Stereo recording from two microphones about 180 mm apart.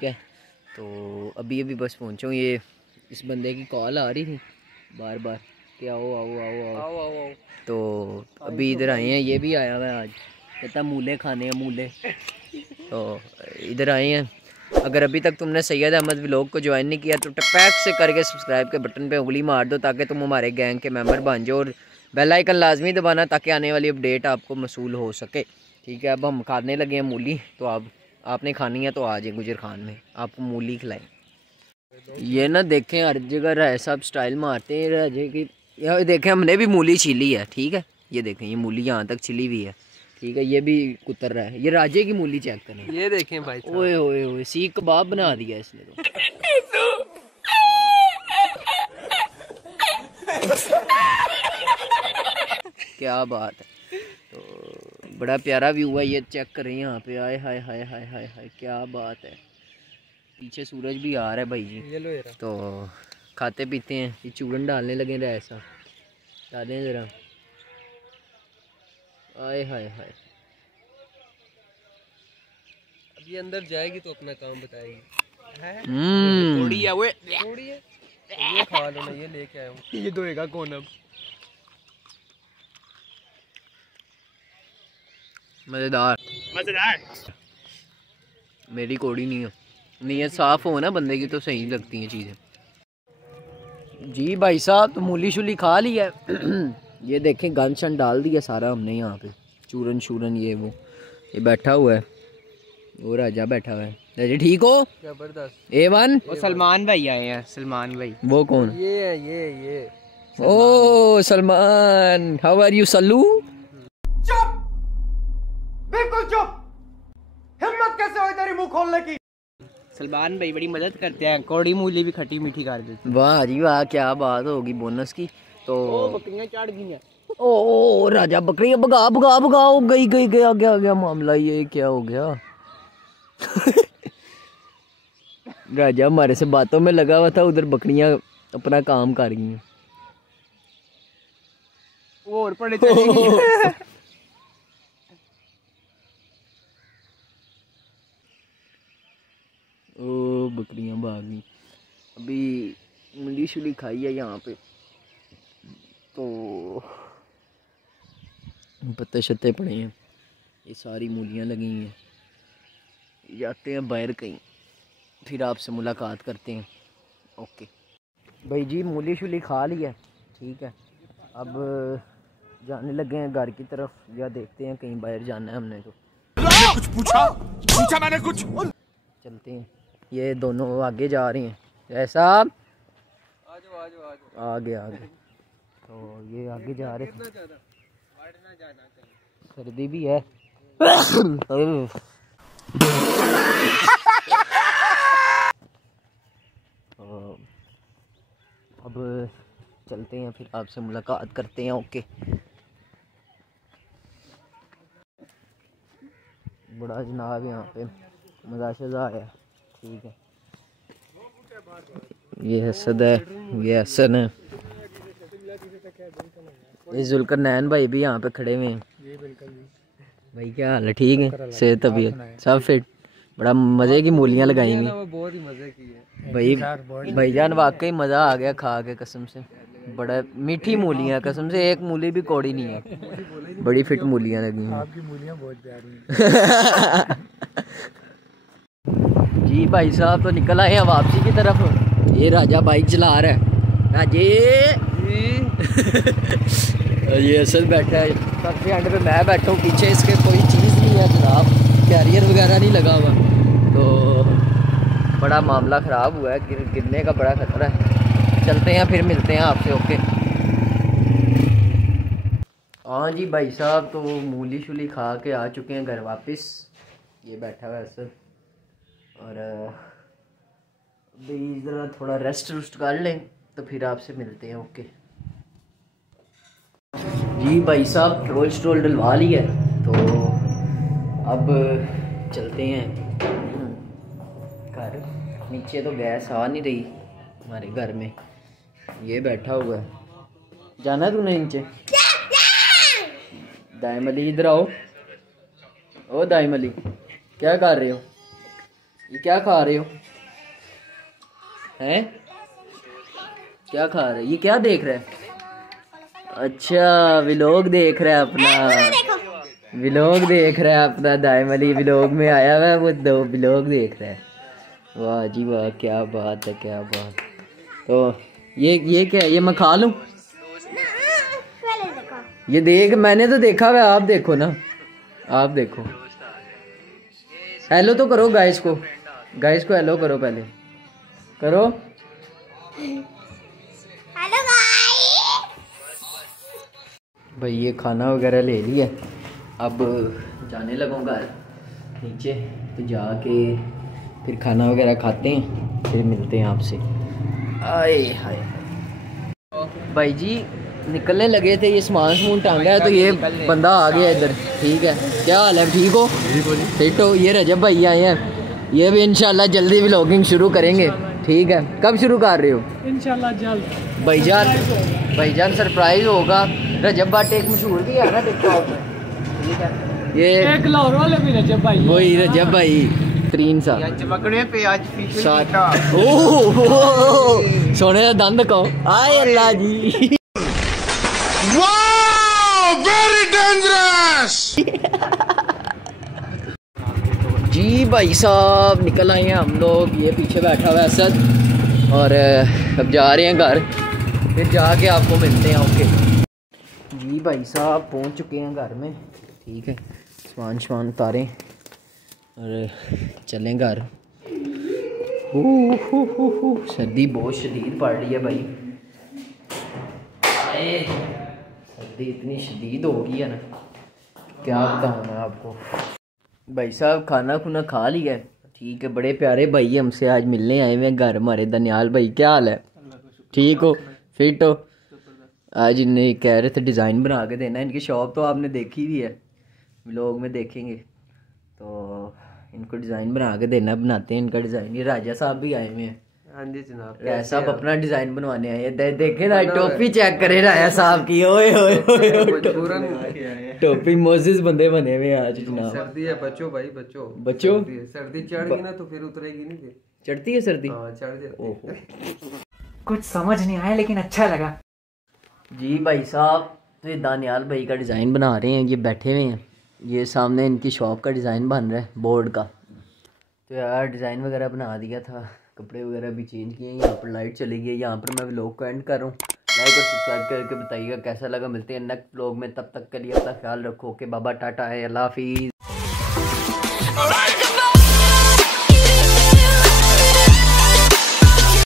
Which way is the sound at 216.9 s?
20° right (ahead or behind).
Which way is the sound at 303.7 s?
30° right (ahead or behind).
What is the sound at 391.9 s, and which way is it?
Speech, 15° right (ahead or behind).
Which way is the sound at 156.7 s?
10° right (ahead or behind).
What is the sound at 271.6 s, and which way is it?
Speech, 15° left (ahead or behind).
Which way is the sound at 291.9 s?
55° left (ahead or behind).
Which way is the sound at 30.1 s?
10° right (ahead or behind).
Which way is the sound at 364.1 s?
35° right (ahead or behind).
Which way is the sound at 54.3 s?
15° right (ahead or behind).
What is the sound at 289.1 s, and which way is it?
Speech, 70° right (ahead or behind).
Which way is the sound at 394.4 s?
15° left (ahead or behind).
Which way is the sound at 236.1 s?
15° right (ahead or behind).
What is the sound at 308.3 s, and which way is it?
A child's voice, 45° right (ahead or behind).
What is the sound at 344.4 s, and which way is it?
Speech, 35° left (ahead or behind).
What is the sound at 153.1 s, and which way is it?
Speech, 10° right (ahead or behind).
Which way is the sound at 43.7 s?
40° right (ahead or behind).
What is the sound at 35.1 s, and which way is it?
Speech, 40° right (ahead or behind).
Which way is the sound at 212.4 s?
30° right (ahead or behind).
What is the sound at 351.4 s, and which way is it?
Speech, 45° right (ahead or behind).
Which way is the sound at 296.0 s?
10° right (ahead or behind).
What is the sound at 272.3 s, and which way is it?
Speech, 5° left (ahead or behind).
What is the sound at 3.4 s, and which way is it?
Speech, 60° right (ahead or behind).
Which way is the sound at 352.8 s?
10° right (ahead or behind).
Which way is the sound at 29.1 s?
15° left (ahead or behind).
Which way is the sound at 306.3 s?
10° right (ahead or behind).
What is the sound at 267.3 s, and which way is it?
Speech, 15° right (ahead or behind).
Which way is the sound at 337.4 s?
10° left (ahead or behind).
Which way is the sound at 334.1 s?
5° left (ahead or behind).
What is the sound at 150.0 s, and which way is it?
Mantra, 40° left (ahead or behind).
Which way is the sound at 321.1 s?
15° right (ahead or behind).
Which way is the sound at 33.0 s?
30° right (ahead or behind).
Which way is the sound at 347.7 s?
10° left (ahead or behind).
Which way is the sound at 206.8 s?
15° left (ahead or behind).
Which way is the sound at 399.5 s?
15° right (ahead or behind).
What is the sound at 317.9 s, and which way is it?
Speech, 35° right (ahead or behind).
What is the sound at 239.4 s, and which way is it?
Speech, centre (ahead or behind).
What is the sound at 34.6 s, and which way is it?
Speech, 15° right (ahead or behind).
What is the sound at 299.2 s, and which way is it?
Speech, 15° right (ahead or behind).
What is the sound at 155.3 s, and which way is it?
Vehicle, 50° right (ahead or behind).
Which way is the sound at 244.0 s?
90° right.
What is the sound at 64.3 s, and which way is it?
Speech, 55° right (ahead or behind).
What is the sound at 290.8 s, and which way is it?
Speech, 20° right (ahead or behind).